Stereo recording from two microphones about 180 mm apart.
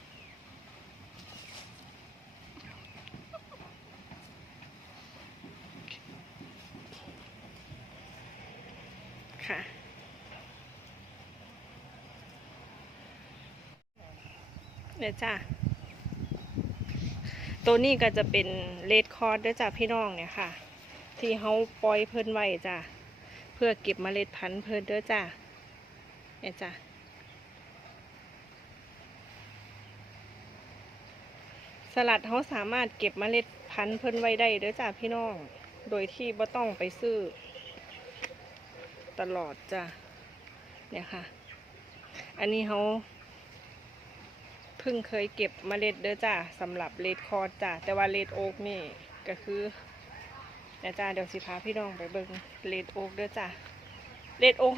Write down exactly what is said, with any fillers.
ค่ะเนี่ยจ้ะตัวนี้ก็จะเป็นเลดคอร์ดด้วยจ้ะพี่น้องเนี่ยค่ะที่เขาปล่อยเพิ่นไว้จ้ะเพื่อเก็บเมล็ดพันธุ์เพิ่นด้วยจ้ะเนี่ยจ้ะสลัดเขาสามารถเก็บเมล็ดพันธุ์เพิ่นไว้ได้ด้วยจ้ะพี่น้องโดยที่ไม่ต้องไปซื้อตลอดจ้ะเนี่ยค่ะอันนี้เขาเพิ่งเคยเก็บเมล็ดเด้อจ้าสำหรับเลดคอร์ดจ้าแต่ว่าเลดโอ๊กนี่ก็คือเนี่ยจ้าเดี๋ยวสิพาพี่น้องไปเบิ่งเลดโอ๊กเด้อจ้าเลดโอ๊ก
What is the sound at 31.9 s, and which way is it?
Speech, centre (ahead or behind).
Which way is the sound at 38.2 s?
45° left (ahead or behind).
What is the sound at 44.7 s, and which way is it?
Speech, centre (ahead or behind).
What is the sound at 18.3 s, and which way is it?
Speech, centre (ahead or behind).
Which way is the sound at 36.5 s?
Centre (ahead or behind).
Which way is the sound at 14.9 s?
Centre (ahead or behind).